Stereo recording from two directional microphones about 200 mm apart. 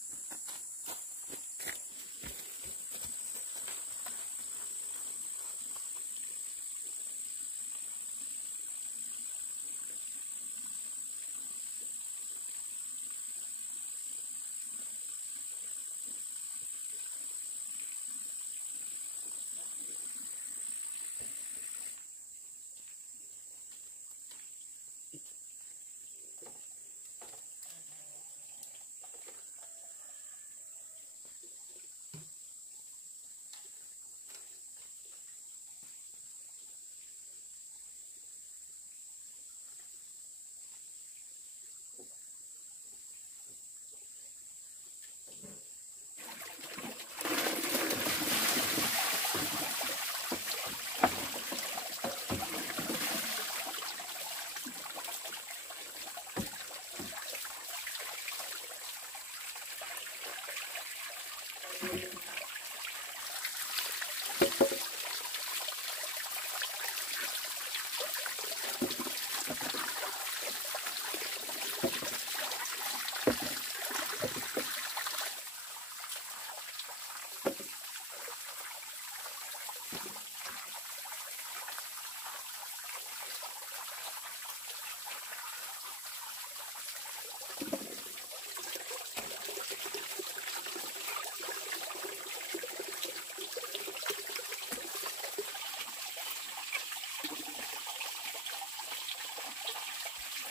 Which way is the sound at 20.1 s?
25° right (ahead or behind).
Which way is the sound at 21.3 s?
25° right (ahead or behind).